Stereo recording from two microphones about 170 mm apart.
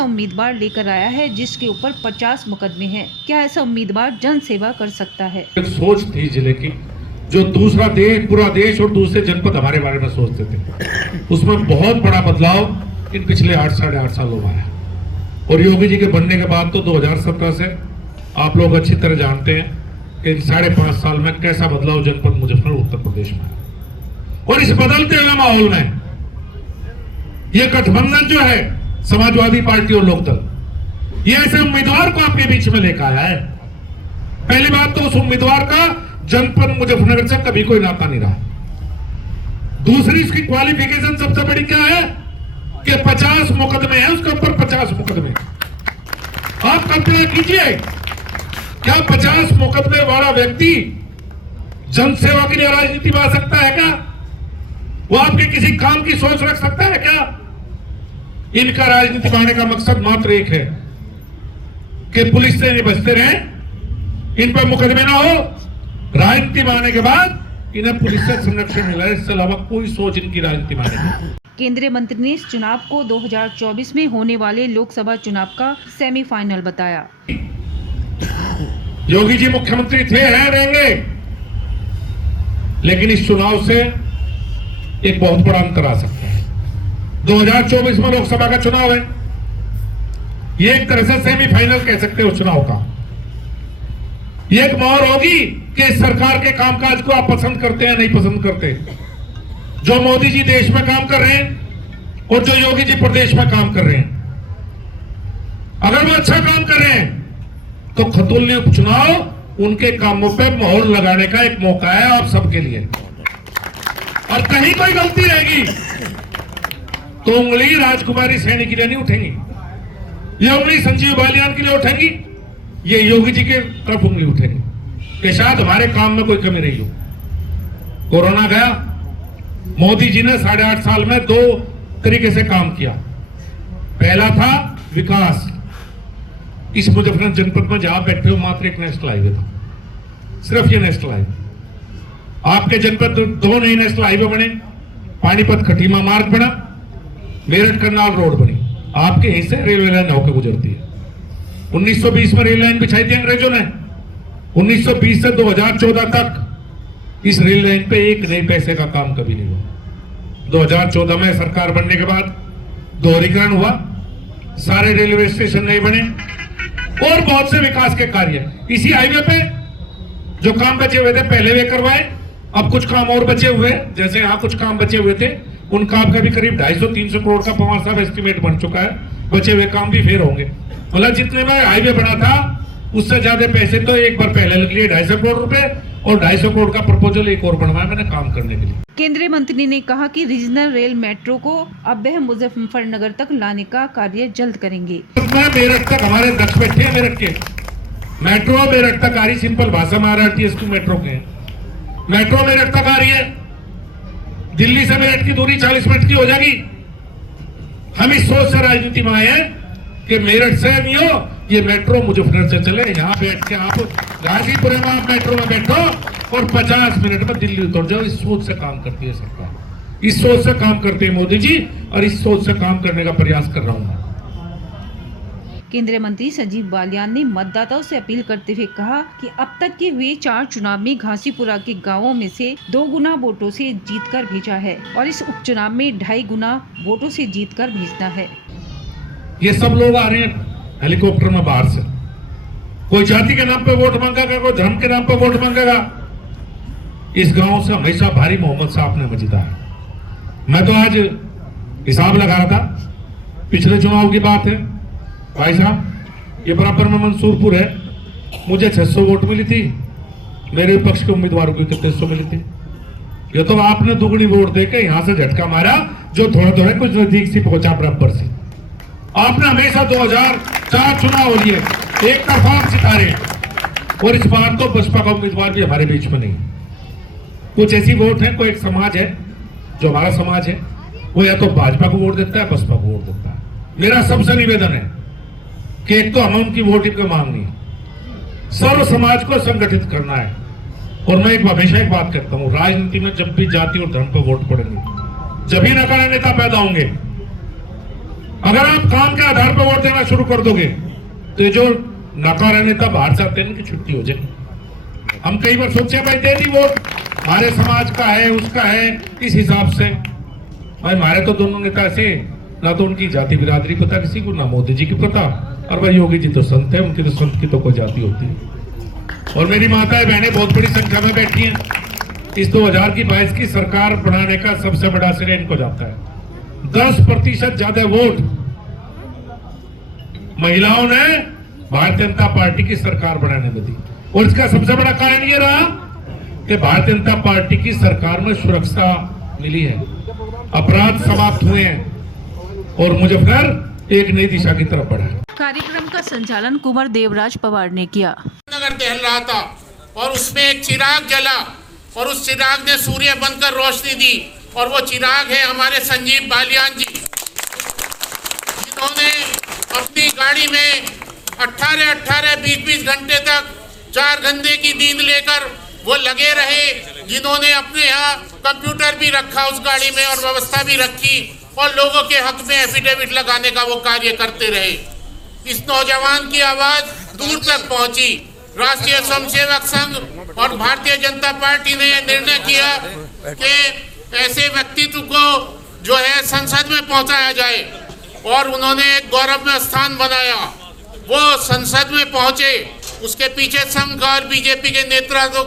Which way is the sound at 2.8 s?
65° right (ahead or behind).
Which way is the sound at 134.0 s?
65° right (ahead or behind).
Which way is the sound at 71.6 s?
70° right (ahead or behind).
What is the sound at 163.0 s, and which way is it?
A man's voice, 65° right (ahead or behind).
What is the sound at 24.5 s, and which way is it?
A man's voice, 70° right (ahead or behind).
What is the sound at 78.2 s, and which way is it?
Throat clearing, 55° left (ahead or behind).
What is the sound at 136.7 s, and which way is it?
A man's voice, 65° right (ahead or behind).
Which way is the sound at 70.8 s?
55° left (ahead or behind).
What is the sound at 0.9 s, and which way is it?
A man's voice, 75° right (ahead or behind).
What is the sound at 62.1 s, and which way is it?
A man's voice, 65° right (ahead or behind).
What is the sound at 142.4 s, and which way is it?
A man's voice, 65° right (ahead or behind).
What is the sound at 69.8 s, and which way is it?
A man's voice, 70° right (ahead or behind).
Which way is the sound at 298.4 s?
60° right (ahead or behind).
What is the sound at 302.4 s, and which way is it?
A man's voice, 60° right (ahead or behind).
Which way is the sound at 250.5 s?
65° right (ahead or behind).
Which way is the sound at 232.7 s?
75° right (ahead or behind).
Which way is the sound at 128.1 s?
65° right (ahead or behind).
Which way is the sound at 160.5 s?
65° right (ahead or behind).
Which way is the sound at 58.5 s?
65° right (ahead or behind).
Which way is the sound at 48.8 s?
70° right (ahead or behind).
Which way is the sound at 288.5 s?
60° right (ahead or behind).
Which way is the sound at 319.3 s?
60° right (ahead or behind).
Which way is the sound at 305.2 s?
60° right (ahead or behind).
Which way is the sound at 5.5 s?
75° right (ahead or behind).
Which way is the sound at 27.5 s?
70° right (ahead or behind).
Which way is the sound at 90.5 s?
65° right (ahead or behind).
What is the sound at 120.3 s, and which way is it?
A man's voice, 65° right (ahead or behind).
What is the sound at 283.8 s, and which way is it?
A man's voice, 60° right (ahead or behind).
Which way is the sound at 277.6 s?
65° right (ahead or behind).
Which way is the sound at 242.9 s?
65° right (ahead or behind).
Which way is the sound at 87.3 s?
70° right (ahead or behind).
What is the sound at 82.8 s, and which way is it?
A man's voice, 65° right (ahead or behind).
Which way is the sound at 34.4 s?
70° right (ahead or behind).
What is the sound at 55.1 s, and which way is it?
A man's voice, 70° right (ahead or behind).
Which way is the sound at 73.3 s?
65° right (ahead or behind).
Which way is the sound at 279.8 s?
60° right (ahead or behind).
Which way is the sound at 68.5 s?
65° right (ahead or behind).